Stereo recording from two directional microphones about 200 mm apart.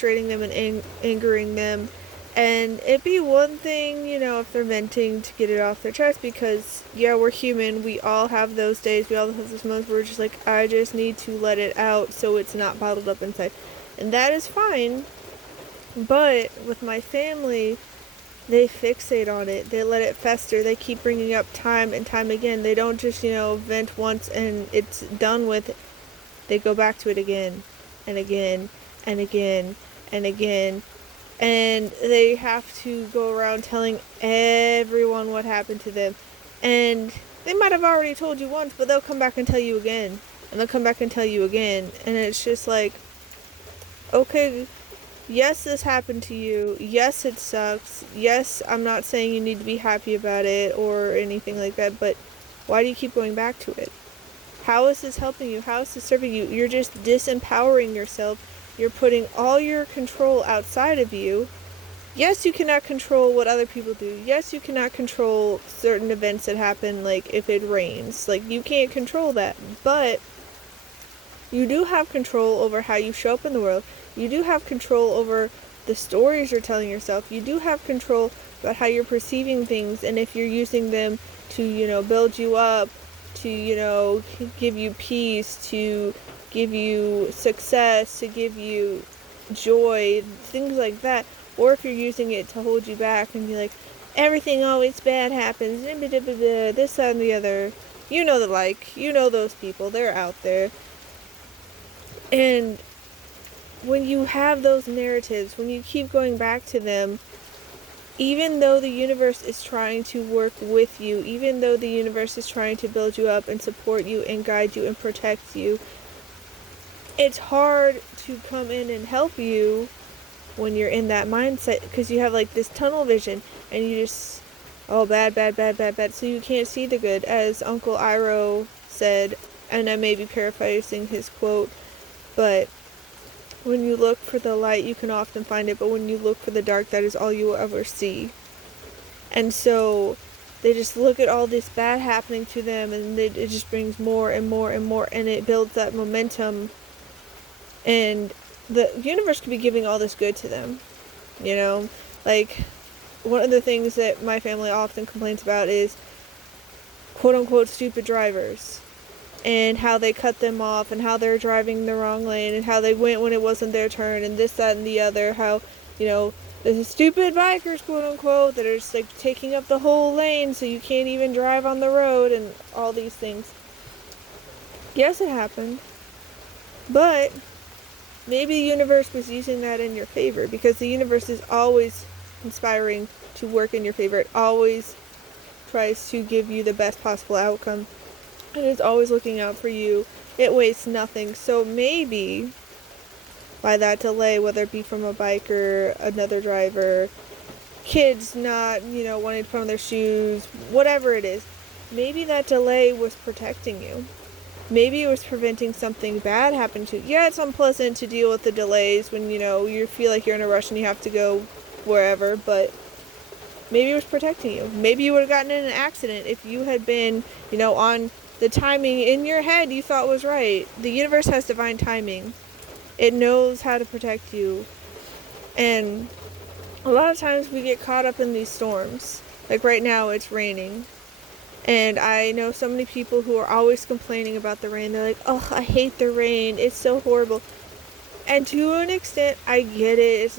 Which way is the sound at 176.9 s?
35° right (ahead or behind).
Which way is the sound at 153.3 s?
35° right (ahead or behind).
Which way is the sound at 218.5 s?
35° right (ahead or behind).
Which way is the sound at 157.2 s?
35° right (ahead or behind).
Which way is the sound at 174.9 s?
35° right (ahead or behind).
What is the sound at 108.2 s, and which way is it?
Speech, 35° right (ahead or behind).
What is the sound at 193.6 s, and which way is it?
Speech, 35° right (ahead or behind).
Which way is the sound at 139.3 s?
35° right (ahead or behind).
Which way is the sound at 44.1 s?
35° right (ahead or behind).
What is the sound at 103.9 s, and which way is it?
Speech, 35° right (ahead or behind).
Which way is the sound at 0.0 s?
40° right (ahead or behind).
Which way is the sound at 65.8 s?
35° right (ahead or behind).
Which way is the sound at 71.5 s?
30° right (ahead or behind).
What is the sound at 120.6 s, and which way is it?
Speech, 35° right (ahead or behind).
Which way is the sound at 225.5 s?
35° right (ahead or behind).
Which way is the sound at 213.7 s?
30° right (ahead or behind).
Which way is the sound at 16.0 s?
40° right (ahead or behind).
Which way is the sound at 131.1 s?
35° right (ahead or behind).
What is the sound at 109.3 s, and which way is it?
Speech, 35° right (ahead or behind).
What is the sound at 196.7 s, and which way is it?
Speech, 35° right (ahead or behind).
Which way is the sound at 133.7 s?
35° right (ahead or behind).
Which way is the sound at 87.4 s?
35° right (ahead or behind).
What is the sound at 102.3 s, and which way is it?
Speech, 40° right (ahead or behind).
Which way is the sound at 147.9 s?
35° right (ahead or behind).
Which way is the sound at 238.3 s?
35° right (ahead or behind).